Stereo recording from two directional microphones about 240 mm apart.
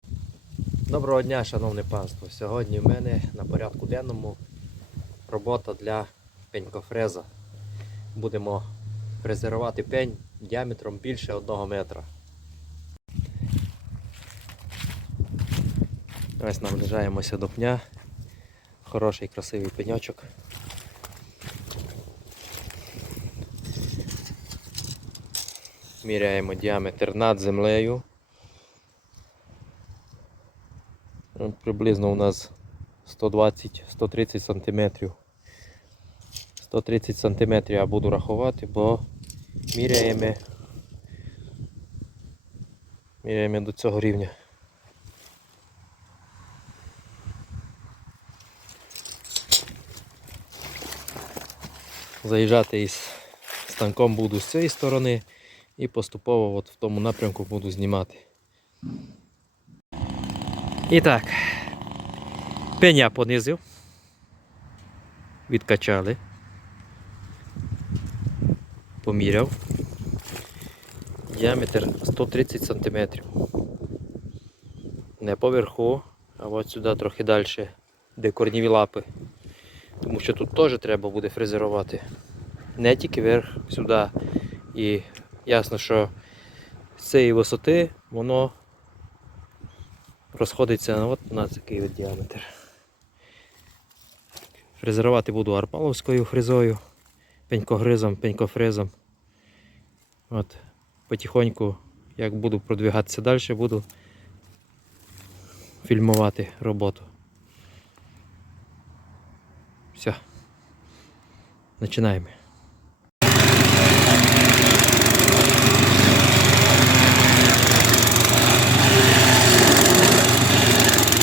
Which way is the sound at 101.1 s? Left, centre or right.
Centre.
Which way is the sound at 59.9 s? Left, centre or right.
Right.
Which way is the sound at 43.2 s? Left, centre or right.
Centre.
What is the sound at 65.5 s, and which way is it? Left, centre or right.
Speech, centre.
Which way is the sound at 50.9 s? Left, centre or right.
Centre.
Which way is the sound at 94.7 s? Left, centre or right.
Centre.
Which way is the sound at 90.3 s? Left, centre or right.
Centre.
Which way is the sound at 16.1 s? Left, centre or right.
Centre.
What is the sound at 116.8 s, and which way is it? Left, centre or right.
Lawn mower, centre.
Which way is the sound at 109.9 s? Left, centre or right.
Centre.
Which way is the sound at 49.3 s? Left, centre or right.
Right.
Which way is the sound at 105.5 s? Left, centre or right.
Centre.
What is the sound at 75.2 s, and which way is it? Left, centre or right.
Speech, centre.